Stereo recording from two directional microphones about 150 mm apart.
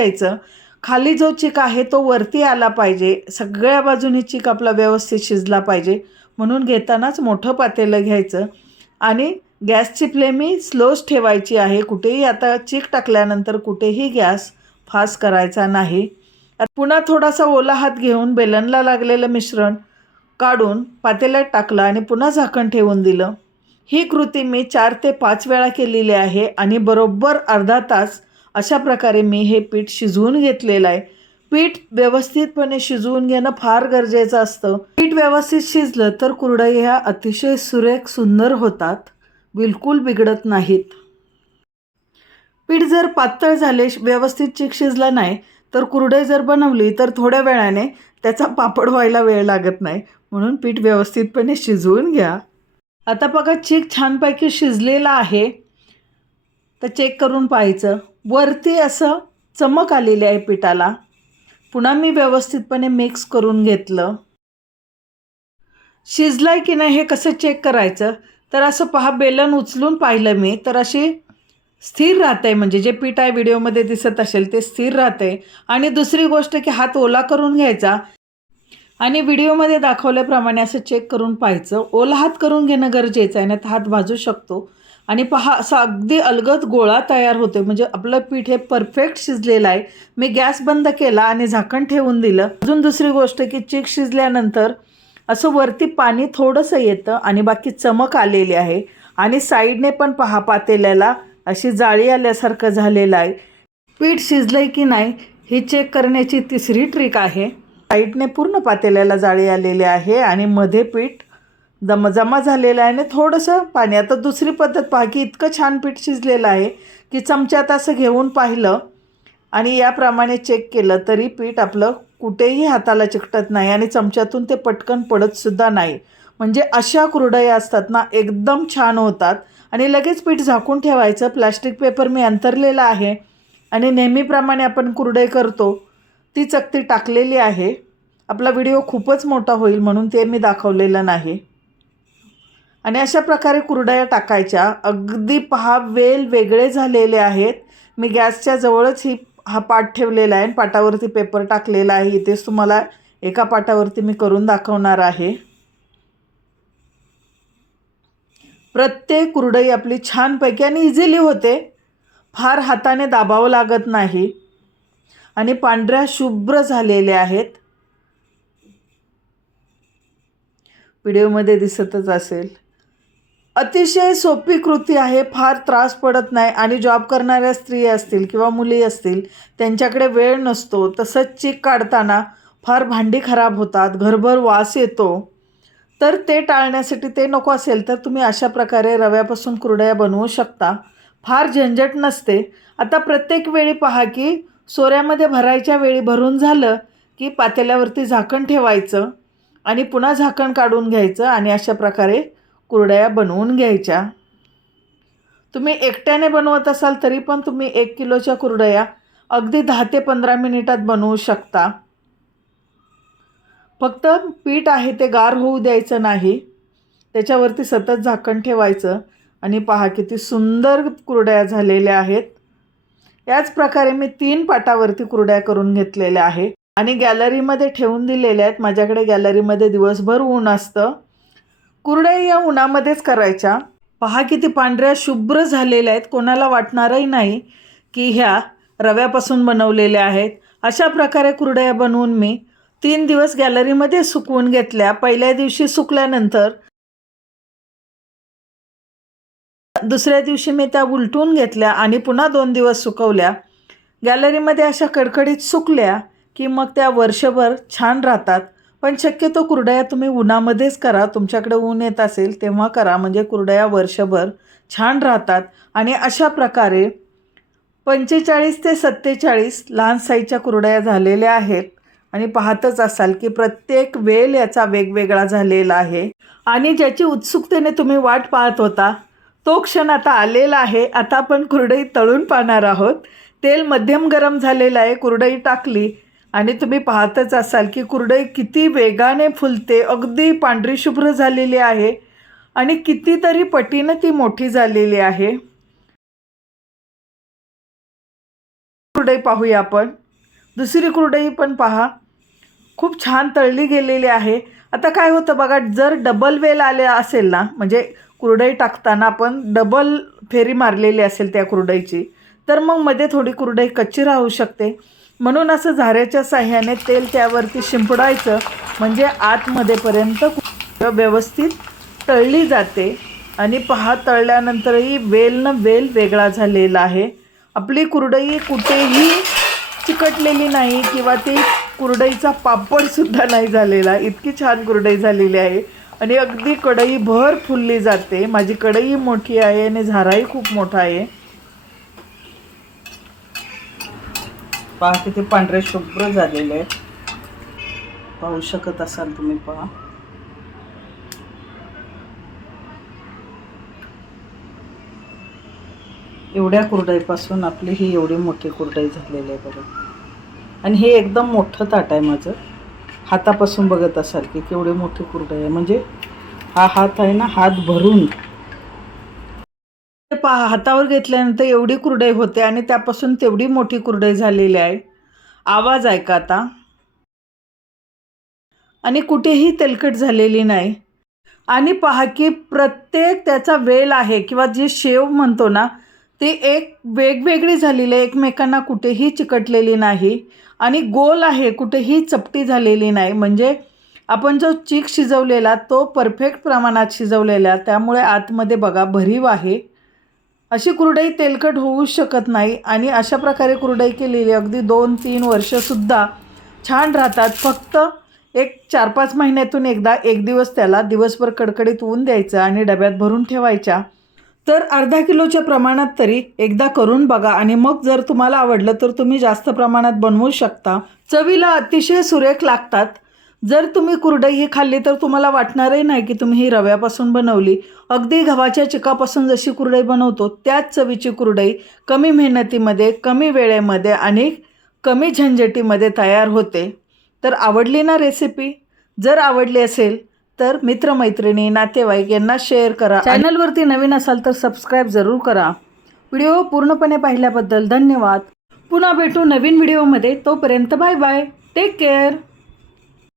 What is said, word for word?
घ्यायचं. खाली जो चिक आहे तो वरती आला पाहिजे, सगळ्या बाजूनी चिक आपला व्यवस्थित शिजला पाहिजे, म्हणून घेतानाच मोठं पातेलं घ्यायचं आणि गॅसची फ्लेम ही स्लोच ठेवायची आहे. कुठेही आता चिक टाकल्यानंतर कुठेही गॅस फास्ट करायचा नाही. पुन्हा थोडासा ओला हात घेऊन बेलनला लागलेलं मिश्रण काढून पातेल्यात टाकलं आणि पुन्हा झाकण ठेवून दिलं. ही कृती मी चार ते पाच वेळा केलेली आहे आणि बरोबर अर्धा तास अशा प्रकारे मी हे पीठ शिजवून घेतलेलं आहे. पीठ व्यवस्थितपणे शिजवून घेणं फार गरजेचं असतं. पीठ व्यवस्थित शिजलं तर कुरडया ह्या अतिशय सुरेख सुंदर होतात, बिलकुल बिघडत नाहीत. पीठ जर पातळ झाले, व्यवस्थित चिक शिजला नाही तर कुरडई जर बनवली तर थोड्या वेळाने त्याचा पापड व्हायला वेळ लागत नाही, म्हणून पीठ व्यवस्थितपणे शिजवून घ्या. आता बघा चिक छानपैकी शिजलेला आहे, तर चेक करून पाहायचं. वरती असं चमक आलेली आहे पिठाला. पुन्हा मी व्यवस्थितपणे मिक्स करून घेतलं. शिजलाय की नाही हे कसं चेक करायचं, तर असं पहा, बेलन उचलून पाहिलं मी तर अशी स्थिर राहते आहे, म्हणजे जे पीठ आहे व्हिडिओमध्ये दिसत असेल ते स्थिर राहते. आणि दुसरी गोष्ट की हात ओला करून घ्यायचा आणि व्हिडिओमध्ये दाखवल्याप्रमाणे असं चेक करून पाहायचं. ओला हात करून घेणं गरजेचं आहे, नाही तर हात भाजू शकतो. आणि पहा असा अगदी अलगद गोळा तयार होतो, म्हणजे आपलं पीठ हे परफेक्ट शिजलेलं आहे. मी गॅस बंद केला आणि झाकण ठेवून दिलं. अजून दुसरी गोष्ट की चिक शिजल्यानंतर असं वरती पाणी थोडंसं येतं आणि बाकी चमक आलेली आहे. आणि साईडने पण पहा पातेल्याला अशी जाळी आल्यासारखं झालेलं आहे. पीठ शिजलंय की नाही हे चेक करण्याची तिसरी ट्रिक आहे. साईडने पूर्ण पातेल्याला जाळी आलेली आहे आणि मध्ये पीठ जमा जमा झालेलं आहे आणि थोडंसं पाणी. आता दुसरी पद्धत पहा की इतकं छान पीठ शिजलेलं आहे की चमच्यात असं घेऊन पाहिलं आणि याप्रमाणे चेक केलं तरी पीठ आपलं कुठेही हाताला चिकटत नाही आणि चमच्यातून ते पटकन पडतसुद्धा नाही. म्हणजे अशा कुरडया असतात ना, एकदम छान होतात. आणि लगेच पीठ झाकून ठेवायचं. प्लॅस्टिक पेपर मी अंतरलेला आहे आणि नेहमीप्रमाणे आपण कुरडई करतो ती चकती टाकलेली आहे. आपला व्हिडिओ खूपच मोठा होईल म्हणून ते मी दाखवलेलं नाही. आणि अशा प्रकारे कुरडया टाकायच्या. अगदी पहा वेल वेगळे झालेले आहेत. मी गॅसच्या जवळच ही हा पाट ठेवलेला आहे, पाटावरती पेपर टाकलेला आहे. इथेच तुम्हाला एका पाटावरती मी करून दाखवणार आहे. प्रत्येक कुरडई आपली छानपैकी आणि इझिली होते, फार हाताने दाबावं लागत नाही आणि पांढऱ्या शुभ्र झालेल्या आहेत. व्हिडिओमध्ये दिसतच असेल. अतिशय सोपी कृती आहे, फार त्रास पडत नाही. आणि जॉब करणाऱ्या स्त्री असतील किंवा मुली असतील त्यांच्याकडे वेळ नसतो, तसंच चिक काढताना फार भांडी खराब होतात, घरभर वास येतो, तर ते टाळण्यासाठी ते नको असेल तर तुम्ही अशा प्रकारे रव्यापासून कुरडया बनवू शकता. फार झंझट नसते. आता प्रत्येक वेळी पहा की सोऱ्यामध्ये भरायच्या वेळी भरून झालं की पातेल्यावरती झाकण ठेवायचं आणि पुन्हा झाकण काढून घ्यायचं आणि अशा प्रकारे कुरडया बनवून घ्यायच्या. तुम्ही एकट्याने बनवत असाल तरी पण तुम्ही एक किलोच्या कुरडया अगदी दहा ते पंधरा मिनिटात बनवू शकता. फक्त पीठ आहे ते गार होऊ द्यायचं नाही, त्याच्यावरती सतत झाकण ठेवायचं. आणि पहा किती सुंदर कुरडया झालेल्या आहेत. याच प्रकारे मी तीन पाटावरती कुरडया करून घेतलेल्या आहे आणि गॅलरीमध्ये ठेवून दिलेल्या आहेत. माझ्याकडे गॅलरीमध्ये दिवसभर ऊन असतं कुरडया या उन्हामध्येच करायच्या. पहा किती पांढऱ्या शुभ्र झालेल्या आहेत, कोणाला वाटणारही नाही की ह्या रव्यापासून बनवलेल्या आहेत. अशा प्रकारे कुरडया बनवून मी तीन दिवस गॅलरीमध्ये सुकवून घेतल्या. पहिल्या दिवशी सुकल्यानंतर दुसऱ्या दिवशी मी त्या उलटून घेतल्या आणि पुन्हा दोन दिवस सुकवल्या. गॅलरीमध्ये अशा कडकडीत सुकल्या की मग त्या वर्षभर छान राहतात. पण शक्यतो कुरडया तुम्ही उन्हामध्येच करा. तुमच्याकडे ऊन येत असेल तेव्हा करा, म्हणजे कुरडया वर्षभर छान राहतात. आणि अशा प्रकारे पंचेचाळीस ते सत्तेचाळीस लहान साईजच्या कुरडया झालेल्या आहेत. आणि पाहतच असाल की प्रत्येक वेल याचा वेगवेगळा झालेला आहे. आणि ज्याची उत्सुकतेने तुम्ही वाट पाहत होता तो क्षण आता आलेला आहे. आता आपण कुरडई तळून पाहणार आहोत. तेल मध्यम गरम झालेलं आहे. कुरडई टाकली आणि तुम्ही पाहतच असाल की कुरडई किती वेगाने फुलते. अगदी पांढरी शुभ्र झालेली आहे आणि कितीतरी पटीनं ती मोठी झालेली आहे. कुरडई पाहूया आपण. दुसरी कुरडई पण पहा, खूप छान तळली गेलेली आहे. आता काय होतं बघा, जर डबल वेल आले असेल ना, म्हणजे कुरडई टाकताना आपण डबल फेरी मारलेली असेल त्या कुरडईची, तर मग मध्ये थोडी कुरडई कच्ची राहू शकते. म्हणून असं झाऱ्याच्या साह्याने तेल त्यावरती शिंपडायचं, म्हणजे आतमध्येपर्यंत व्यवस्थित तळली जाते. आणि पहा, तळल्यानंतरही वेलनं वेल वेगळा झालेला आहे. आपली कुरडई कुठेही चिकटलेली नाही किंवा ती कुरडईचा पापडसुद्धा नाही झालेला. इतकी छान कुरडई झालेली आहे आणि अगदी कढई भर फुलली जाते. माझी कढई मोठी आहे आणि झाराही खूप मोठा आहे. पहा किती पांढरे शुभ्र झालेले आहेत, पाहू शकत असाल तुम्ही. पहा एवढ्या कुरडईपासून आपली ही एवढी मोठी कुरडई झालेली आहे बघा. आणि हे एकदम मोठं ताट आहे माझं. हातापासून बघत असाल की केवढी मोठी कुरडई आहे. म्हणजे हा हात आहे ना, हात भरून पहा, हातावर घेतल्यानंतर एवढी कुरडई होते आणि त्यापासून तेवढी मोठी कुरडई झालेली आहे. आवाज ऐका आता. आणि कुठेही तेलकट झालेली नाही. आणि पहा की प्रत्येक त्याचा वेल आहे किंवा जे शेव म्हणतो ना, ती एक वेगवेगळी झालेली आहे, एकमेकांना कुठेही चिकटलेली नाही. आणि गोल आहे, कुठेही चपटी झालेली नाही. म्हणजे आपण जो चीक शिजवलेला तो परफेक्ट प्रमाणात शिजवलेला, त्यामुळे आतमध्ये बघा भरीव आहे. अशी कुरडई तेलकट होऊ शकत नाही. आणि अशा प्रकारे कुरडई केलेली अगदी दोन तीन वर्षसुद्धा छान राहतात. फक्त एक चार पाच महिन्यातून एकदा एक दिवस त्याला दिवसभर कडकडीत ऊन द्यायचं आणि डब्यात भरून ठेवायच्या. तर अर्धा किलोच्या प्रमाणात तरी एकदा करून बघा आणि मग जर तुम्हाला आवडलं तर तुम्ही जास्त प्रमाणात बनवू शकता. चवीला अतिशय सुरेख लागतात. जर तुम्ही कुरडई ही खाल्ली तर तुम्हाला वाटणारही नाही की तुम्ही ही रव्यापासून बनवली. अगदी गव्हाच्या चिकापासून जशी कुरडई बनवतो त्याच चवीची कुरडई कमी मेहनतीमध्ये, कमी वेळेमध्ये आणि कमी झंझटीमध्ये तयार होते. तर आवडली ना रेसिपी? जर आवडली असेल तर मित्रमैत्रिणी, नातेवाईक यांना शेअर करा. चॅनलवरती नवीन असाल तर सबस्क्राईब जरूर करा. व्हिडिओ पूर्णपणे पाहिल्याबद्दल धन्यवाद. पुन्हा भेटू नवीन व्हिडिओमध्ये. तोपर्यंत बाय बाय. Take care.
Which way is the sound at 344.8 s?
5° left (ahead or behind).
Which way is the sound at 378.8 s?
30° right (ahead or behind).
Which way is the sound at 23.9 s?
30° right (ahead or behind).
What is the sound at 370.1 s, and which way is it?
Speech, 30° right (ahead or behind).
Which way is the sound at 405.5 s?
25° right (ahead or behind).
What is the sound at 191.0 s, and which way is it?
A woman's voice, 25° right (ahead or behind).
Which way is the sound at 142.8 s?
25° right (ahead or behind).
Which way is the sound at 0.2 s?
25° right (ahead or behind).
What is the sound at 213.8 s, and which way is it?
A woman's voice, 30° right (ahead or behind).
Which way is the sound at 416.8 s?
30° right (ahead or behind).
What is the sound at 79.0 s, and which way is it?
Speech, 35° right (ahead or behind).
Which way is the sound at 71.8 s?
30° right (ahead or behind).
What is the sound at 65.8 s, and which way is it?
A woman's voice, 30° right (ahead or behind).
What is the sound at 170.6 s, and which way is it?
Speech, 20° right (ahead or behind).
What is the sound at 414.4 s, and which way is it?
Speech, 40° right (ahead or behind).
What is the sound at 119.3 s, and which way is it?
Speech, 25° right (ahead or behind).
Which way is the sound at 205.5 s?
30° right (ahead or behind).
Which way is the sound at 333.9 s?
25° right (ahead or behind).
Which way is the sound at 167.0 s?
20° right (ahead or behind).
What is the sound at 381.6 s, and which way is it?
Speech, 25° right (ahead or behind).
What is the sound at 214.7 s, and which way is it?
A woman's voice, 30° right (ahead or behind).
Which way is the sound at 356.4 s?
Centre (ahead or behind).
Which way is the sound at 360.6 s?
Centre (ahead or behind).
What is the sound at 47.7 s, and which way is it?
A woman's voice, 20° right (ahead or behind).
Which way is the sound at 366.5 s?
5° right (ahead or behind).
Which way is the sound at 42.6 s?
25° right (ahead or behind).